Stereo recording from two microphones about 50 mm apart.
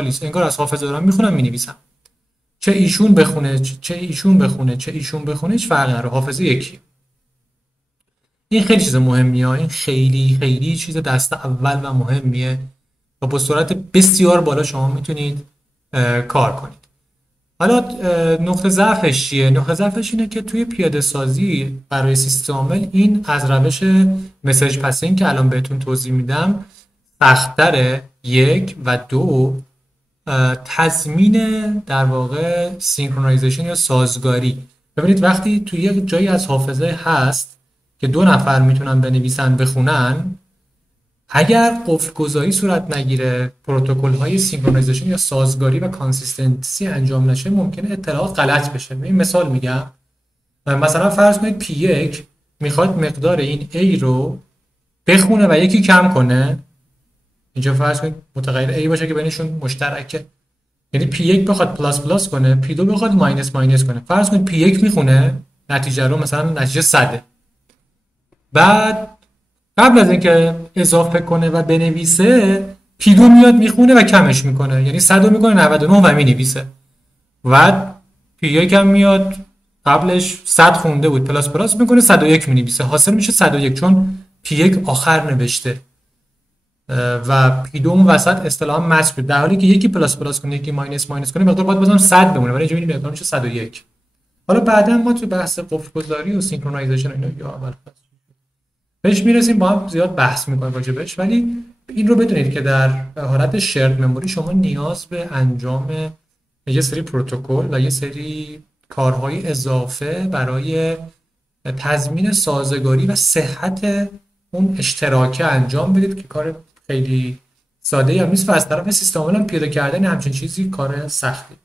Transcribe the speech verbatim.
نیست، انگار از حافظه دارم میخونم مینویسم. چه ایشون بخونه چه ایشون بخونه چه ایشون بخونه هیچ فرقی نداره، حافظه یکی. این خیلی چیز مهمیه، این خیلی خیلی چیز دست اول و مهمیه و با سرعت بسیار بالا شما میتونید کار کنید. حالا نقطه ضعفش چیه؟ نقطه ضعفش اینه که توی پیاده سازی برای سیستم عامل این از روش مسیج پسینگ که الان بهتون توضیح میدم سخت‌تره، یک و دو تضمین در واقع سینکرونایزیشن یا سازگاری. ببینید وقتی توی یک جایی از حافظه هست که دو نفر میتونن بنویسن بخونن، اگر قفل گذاری صورت نگیره، پروتکل های سینکرونایزیشن یا سازگاری و کانسیستنسی انجام نشه، ممکنه اطلاعات غلط بشه. این مثال میگم، مثلا فرض کنید پی یک میخواد مقدار این A رو بخونه و یکی کم کنه. اینجا فرض کنید متغیر A باشه که بینشون مشترکه، یعنی پی یک بخواد پلاس پلاس کنه، پی دو بخواد ماینس ماینس کنه. فرض کنید پی یک میخونه نتیجه رو، مثلا نتیجه صده، بعد قبل از اینکه اضافه کنه و بنویسه پی دو میاد میخونه و کمش میکنه، یعنی صد رو میکنه نود و نه و مینویسه. بعد پی یک هم میاد قبلش صد خونده بود پلاس پلاس میکنه صد و یک مینویسه، حاصل میشه صد و یک چون پی یک آخر نوشته و پی دو اون وسط اصطلاحا مچ بود، در حالی که یکی پلاس پلاس کنه یکی ماینس ماینس کنه مقدار باید بازم صد بمونه، ولی اینجا میبینید مقدار میشه صد و یک. حالا بعدا ما تو بحث قفل گذاری و سینکرونایزیشن اینا یا اول بهش میرسیم، با هم زیاد بحث میکنیم راجبش، ولی این رو بدونید که در حالت شرد مموری شما نیاز به انجام یه سری پروتکل و یه سری کارهای اضافه برای تضمین سازگاری و صحت اون اشتراک انجام بدید که کار خیلی ساده هم نیست و از طرف سیستم عامل هم پیاده کردن همچین چیزی کار سختی.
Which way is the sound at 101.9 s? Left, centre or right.
Centre.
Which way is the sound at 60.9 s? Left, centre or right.
Centre.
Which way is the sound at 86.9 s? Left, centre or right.
Centre.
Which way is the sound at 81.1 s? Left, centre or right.
Centre.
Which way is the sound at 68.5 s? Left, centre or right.
Centre.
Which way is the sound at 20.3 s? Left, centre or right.
Centre.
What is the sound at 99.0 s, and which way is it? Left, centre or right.
A man's voice, centre.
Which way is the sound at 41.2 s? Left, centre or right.
Centre.